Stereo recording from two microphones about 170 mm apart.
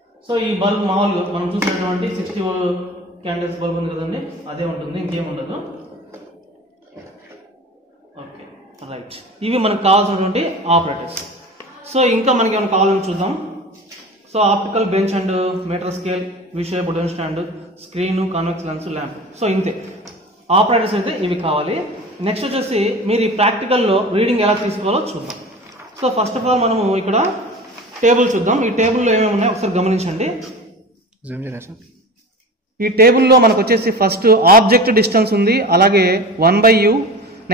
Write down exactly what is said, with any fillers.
So ఈ bulb మామూలుగా మనం చూసినటువంటి సిక్స్టీ క్యాండిల్స్ బల్బ్ ఉంది కదండి, అదే ఉంటుంది, ఇంకేం ఉండదు. ఓకే రైట్, ఇవి మనకు కావాల్సినటువంటి ఆపరేటర్స్. సో ఇంకా మనకి ఏమైనా కావాలని చూద్దాం. So optical bench and metre scale, విషయ Budan stand, screen, convex lens, lamp. So ఇంతే ఆపరేటర్స్ అయితే ఇవి కావాలి. నెక్స్ట్ వచ్చేసి మీరు ఈ ప్రాక్టికల్లో రీడింగ్ ఎలా తీసుకోవాలో చూద్దాం. సో ఫస్ట్ ఆఫ్ ఆల్ మనము ఇక్కడ టేబుల్ చూద్దాం. ఈ టేబుల్లో ఏమేమి ఉన్నాయో ఒకసారి గమనించండి. ఈ టేబుల్లో మనకు వచ్చేసి ఫస్ట్ ఆబ్జెక్ట్ డిస్టెన్స్ ఉంది, అలాగే వన్ బై యూ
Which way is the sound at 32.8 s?
60° right (ahead or behind).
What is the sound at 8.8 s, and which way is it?
Speech, 35° right (ahead or behind).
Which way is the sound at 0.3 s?
30° right (ahead or behind).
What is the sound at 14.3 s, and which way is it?
Speech, 40° right (ahead or behind).